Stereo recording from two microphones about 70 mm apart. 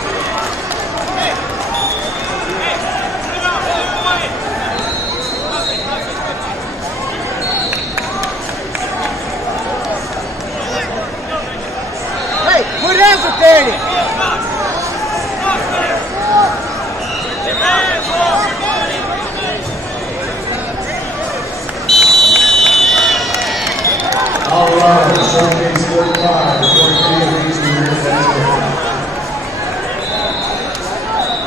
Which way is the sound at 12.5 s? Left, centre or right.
Right.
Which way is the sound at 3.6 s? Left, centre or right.
Centre.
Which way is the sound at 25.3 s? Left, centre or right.
Right.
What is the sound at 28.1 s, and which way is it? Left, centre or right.
Music, right.